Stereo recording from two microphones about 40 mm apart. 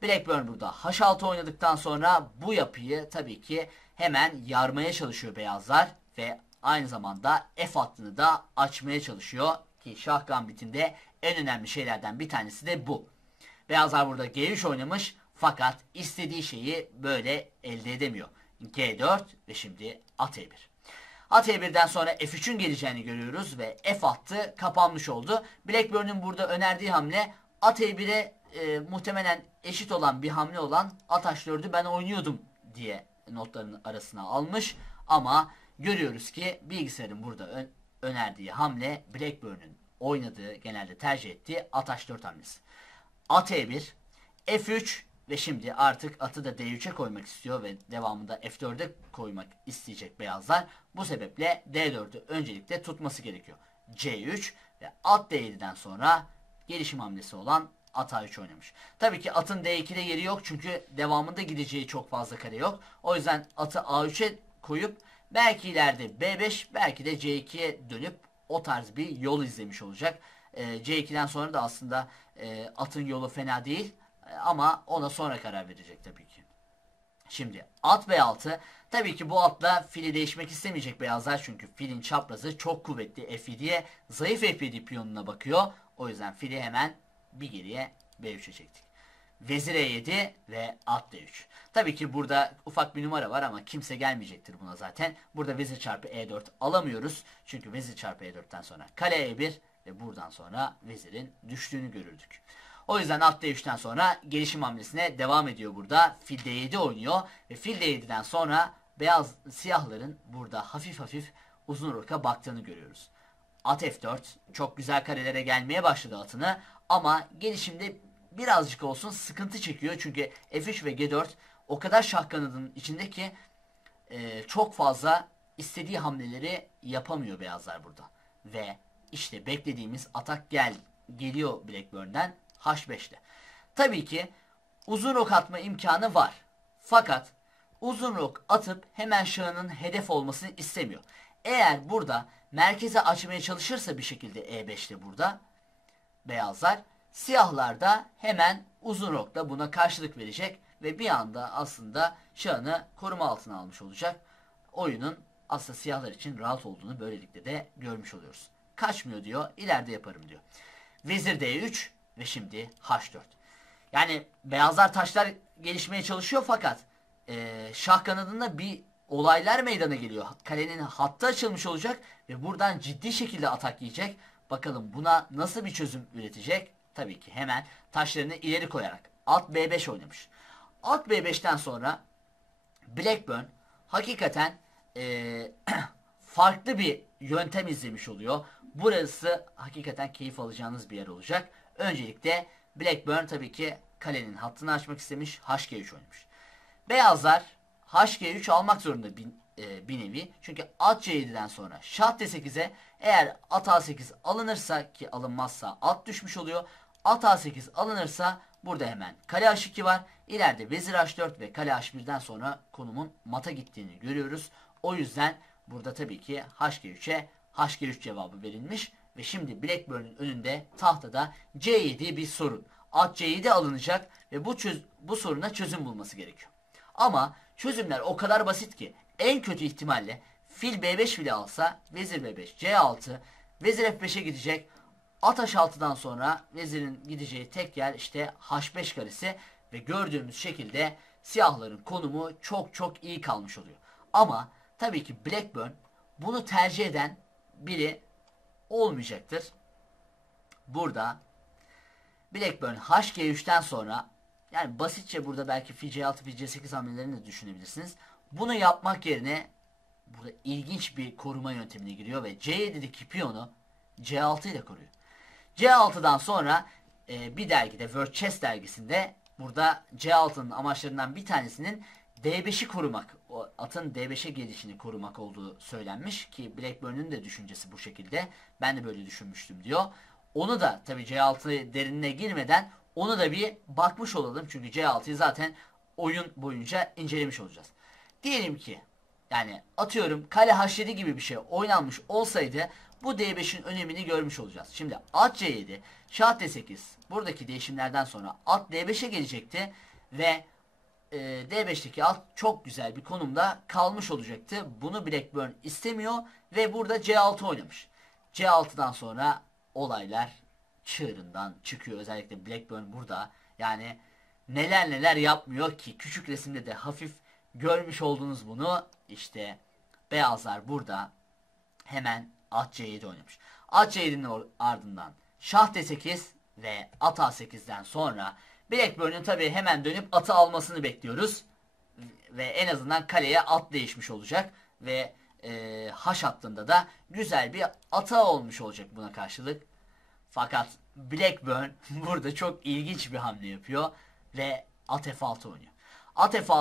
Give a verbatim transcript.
Blackburn burada H altı oynadıktan sonra bu yapıyı tabii ki hemen yarmaya çalışıyor beyazlar ve aynı zamanda F hattını da açmaya çalışıyor ki şah gambitinde en önemli şeylerden bir tanesi de bu. Beyazlar burada G üç oynamış fakat istediği şeyi böyle elde edemiyor. G dört ve şimdi at E bir. At E bir'den sonra F üçün geleceğini görüyoruz ve F hattı kapanmış oldu. Blackburn'un burada önerdiği hamle at E bir'e e, muhtemelen eşit olan bir hamle olan at H dört'ü ben oynuyordum diye notların arasına almış. Ama görüyoruz ki bilgisayarın burada ön önerdiği hamle Blackburn'un oynadığı, genelde tercih ettiği at H dört hamlesi. At E bir, F üç ve şimdi artık atı da D üç'e koymak istiyor ve devamında F dört'e koymak isteyecek beyazlar. Bu sebeple D dört'ü öncelikle tutması gerekiyor. C üç ve at D yedi'den sonra gelişim hamlesi olan at A üç oynamış. Tabii ki atın D iki'de yeri yok çünkü devamında gideceği çok fazla kare yok. O yüzden atı A üç'e koyup belki ileride B beş, belki de C iki'ye dönüp o tarz bir yol izlemiş olacak. E, C iki'den sonra da aslında e, atın yolu fena değil e, ama ona sonra karar verecek tabii ki. Şimdi at B altı. Tabii ki bu atla fili değişmek istemeyecek beyazlar çünkü filin çaprazı çok kuvvetli. F yedi'ye zayıf F yedi piyonuna bakıyor. O yüzden fili hemen bir geriye B üç'e çektik. Vezir E yedi ve at D üç. Tabii ki burada ufak bir numara var ama kimse gelmeyecektir buna zaten. Burada vezir çarpı E dört alamıyoruz. Çünkü vezir çarpı E dört'ten sonra kale E bir ve buradan sonra vezirin düştüğünü görürdük. O yüzden at D üç'ten sonra gelişim hamlesine devam ediyor burada. Fil D yedi oynuyor ve fil D yedi'den sonra beyaz siyahların burada hafif hafif uzun roka baktığını görüyoruz. At F dört çok güzel karelere gelmeye başladı atını ama gelişimde birazcık olsun sıkıntı çekiyor. Çünkü F üç ve G dört o kadar şah kanadının içinde ki e, çok fazla istediği hamleleri yapamıyor beyazlar burada. Ve işte beklediğimiz atak gel geliyor Blackburn'den H beş'te. Tabii ki uzun rok atma imkanı var. Fakat uzun rok atıp hemen şahının hedef olmasını istemiyor. Eğer burada merkeze açmaya çalışırsa bir şekilde E beş'te burada beyazlar, siyahlar da hemen uzun rokla buna karşılık verecek ve bir anda aslında şahını koruma altına almış olacak. Oyunun aslında siyahlar için rahat olduğunu böylelikle de görmüş oluyoruz. Kaçmıyor diyor, ileride yaparım diyor. Vezir D üç ve şimdi H dört. Yani beyazlar taşlar gelişmeye çalışıyor fakat e, şah kanadında bir olaylar meydana geliyor. Kalenin hattı açılmış olacak ve buradan ciddi şekilde atak yiyecek. Bakalım buna nasıl bir çözüm üretecek? Tabii ki hemen taşlarını ileri koyarak at B beş oynamış. At B beş'ten sonra Blackburn hakikaten e, farklı bir yöntem izlemiş oluyor. Burası hakikaten keyif alacağınız bir yer olacak. Öncelikle Blackburn tabii ki kalenin hattını açmak istemiş. H G üç oynamış. Beyazlar H G üç almak zorunda bir, e, bir nevi. Çünkü at C yedi'den sonra şah D sekize, eğer at A sekiz alınırsa, ki alınmazsa at düşmüş oluyor. At A sekiz alınırsa burada hemen kale H iki var. İleride vezir H dört ve kale H bir'den sonra konumun mata gittiğini görüyoruz. O yüzden burada tabii ki H G üç'e H G üç cevabı verilmiş. Ve şimdi Blackburn'un önünde tahtada C yedi bir sorun. At C yedi alınacak ve bu, çöz bu soruna çözüm bulması gerekiyor. Ama çözümler o kadar basit ki en kötü ihtimalle fil B beş bile alsa vezir B beş C altı, vezir F beş'e gidecek. At H altı'dan sonra vezirin gideceği tek yer işte H beş karesi ve gördüğümüz şekilde siyahların konumu çok çok iyi kalmış oluyor. Ama tabii ki Blackburn bunu tercih eden biri olmayacaktır. Burada Blackburn H G üç'ten sonra, yani basitçe burada belki fil C altı, fil C sekiz hamlelerini de düşünebilirsiniz. Bunu yapmak yerine burada ilginç bir koruma yöntemine giriyor ve C yedi'deki piyonu C altı ile koruyor. C altı'dan sonra e, bir dergide, World Chess dergisinde burada C altı'nın amaçlarından bir tanesinin D beş'i korumak, o atın D beş'e gelişini korumak olduğu söylenmiş ki Blackburn'un de düşüncesi bu şekilde. Ben de böyle düşünmüştüm diyor. Onu da tabii C altı derinine girmeden onu da bir bakmış olalım. Çünkü C altı'yı zaten oyun boyunca incelemiş olacağız. Diyelim ki, yani atıyorum kale H yedi gibi bir şey oynanmış olsaydı bu D beş'in önemini görmüş olacağız. Şimdi at C yedi, şah D sekiz, buradaki değişimlerden sonra at D beş'e gelecekti ve e, D beş'teki at çok güzel bir konumda kalmış olacaktı. Bunu Blackburn istemiyor ve burada C altı oynamış. C altı'dan sonra olaylar çığırından çıkıyor. Özellikle Blackburn burada yani neler neler yapmıyor ki, küçük resimde de hafif görmüş oldunuz bunu. İşte beyazlar burada hemen at C yedi oynamış. At C yedi'nin ardından şah D sekiz ve at A sekiz'den sonra Blackburn'un tabii hemen dönüp atı almasını bekliyoruz. Ve en azından kaleye at değişmiş olacak. Ve e, H hattında da güzel bir ata olmuş olacak buna karşılık. Fakat Blackburn burada çok ilginç bir hamle yapıyor ve at F altı oynuyor. At F altı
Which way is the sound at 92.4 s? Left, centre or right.
Centre.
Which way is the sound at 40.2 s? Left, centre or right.
Centre.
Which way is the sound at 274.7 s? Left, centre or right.
Centre.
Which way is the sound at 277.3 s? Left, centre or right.
Centre.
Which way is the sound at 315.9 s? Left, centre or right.
Centre.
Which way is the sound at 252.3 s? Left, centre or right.
Centre.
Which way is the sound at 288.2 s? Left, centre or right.
Centre.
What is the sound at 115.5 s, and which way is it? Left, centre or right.
Speech, centre.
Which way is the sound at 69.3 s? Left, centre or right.
Centre.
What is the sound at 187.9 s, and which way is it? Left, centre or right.
Speech, left.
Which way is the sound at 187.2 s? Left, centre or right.
Centre.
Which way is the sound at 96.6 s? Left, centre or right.
Centre.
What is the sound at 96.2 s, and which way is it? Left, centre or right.
Speech, left.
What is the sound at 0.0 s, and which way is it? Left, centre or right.
A man's voice, centre.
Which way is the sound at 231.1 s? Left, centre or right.
Centre.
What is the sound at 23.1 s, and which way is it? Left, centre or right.
Speech, centre.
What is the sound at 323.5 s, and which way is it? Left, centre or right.
Speech, centre.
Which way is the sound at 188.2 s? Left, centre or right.
Centre.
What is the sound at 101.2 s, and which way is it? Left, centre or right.
Speech, centre.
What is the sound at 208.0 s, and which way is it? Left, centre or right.
Speech, centre.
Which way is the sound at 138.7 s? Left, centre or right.
Centre.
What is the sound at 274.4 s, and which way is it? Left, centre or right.
Speech, left.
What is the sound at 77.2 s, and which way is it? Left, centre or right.
Speech, centre.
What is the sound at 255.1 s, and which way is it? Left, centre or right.
Speech, centre.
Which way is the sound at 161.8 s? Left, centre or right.
Centre.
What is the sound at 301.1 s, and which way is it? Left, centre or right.
A man's voice, centre.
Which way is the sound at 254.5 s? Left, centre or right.
Centre.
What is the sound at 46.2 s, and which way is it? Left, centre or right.
Speech, centre.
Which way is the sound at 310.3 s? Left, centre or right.
Left.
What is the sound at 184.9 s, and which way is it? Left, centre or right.
Throat clearing, centre.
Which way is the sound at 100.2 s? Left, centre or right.
Centre.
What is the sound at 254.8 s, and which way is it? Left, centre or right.
Speech, left.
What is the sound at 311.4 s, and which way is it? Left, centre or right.
A man's voice, centre.